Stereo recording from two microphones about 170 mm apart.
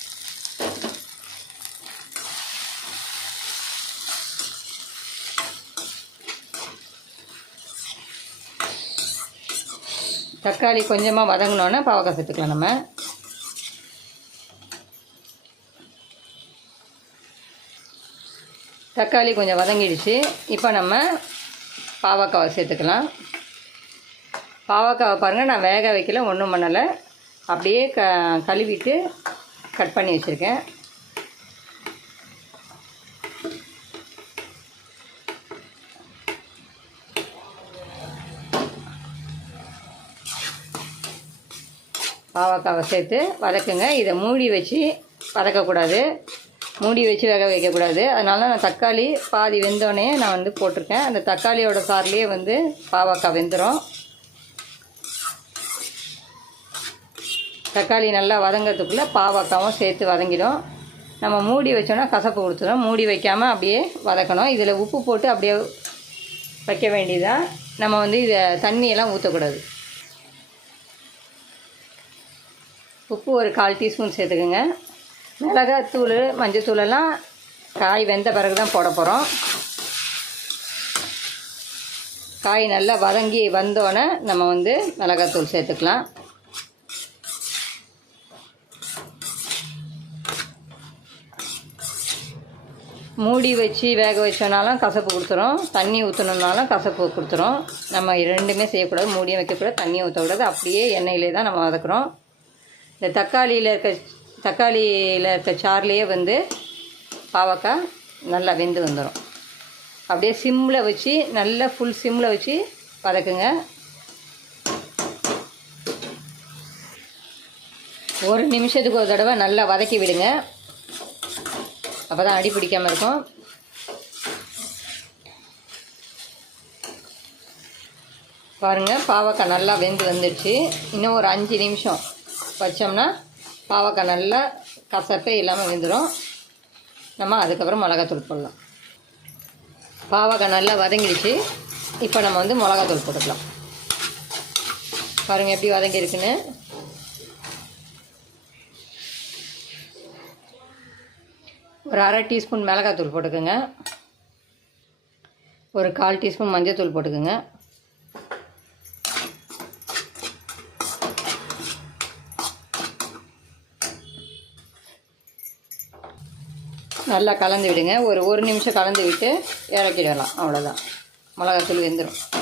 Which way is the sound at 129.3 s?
25° right (ahead or behind).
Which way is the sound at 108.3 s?
15° right (ahead or behind).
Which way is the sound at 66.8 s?
5° left (ahead or behind).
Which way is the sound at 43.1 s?
10° right (ahead or behind).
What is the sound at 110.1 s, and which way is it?
Speech, 20° right (ahead or behind).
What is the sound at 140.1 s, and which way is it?
Speech, 25° right (ahead or behind).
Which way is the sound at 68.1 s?
15° right (ahead or behind).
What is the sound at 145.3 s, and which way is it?
Speech, 30° right (ahead or behind).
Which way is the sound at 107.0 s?
15° right (ahead or behind).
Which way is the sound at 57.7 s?
20° right (ahead or behind).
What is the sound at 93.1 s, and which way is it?
A woman's voice, 20° right (ahead or behind).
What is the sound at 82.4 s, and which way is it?
A woman's voice, 25° right (ahead or behind).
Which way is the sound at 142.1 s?
30° right (ahead or behind).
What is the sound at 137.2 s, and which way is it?
Speech, 25° right (ahead or behind).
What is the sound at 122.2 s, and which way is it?
A woman's voice, 30° right (ahead or behind).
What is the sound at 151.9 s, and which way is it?
A woman's voice, 25° right (ahead or behind).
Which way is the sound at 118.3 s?
30° right (ahead or behind).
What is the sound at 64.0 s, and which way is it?
Speech, 30° right (ahead or behind).